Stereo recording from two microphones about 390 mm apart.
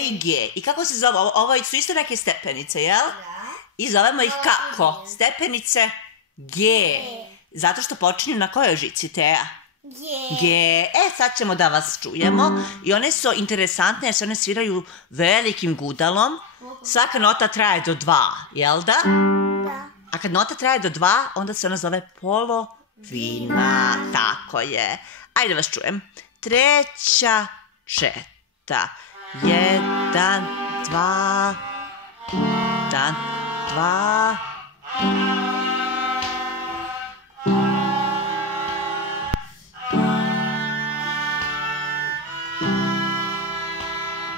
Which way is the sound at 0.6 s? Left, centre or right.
Centre.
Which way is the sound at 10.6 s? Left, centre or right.
Left.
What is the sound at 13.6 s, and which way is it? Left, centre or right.
Speech, centre.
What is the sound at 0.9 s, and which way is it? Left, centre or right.
Speech, left.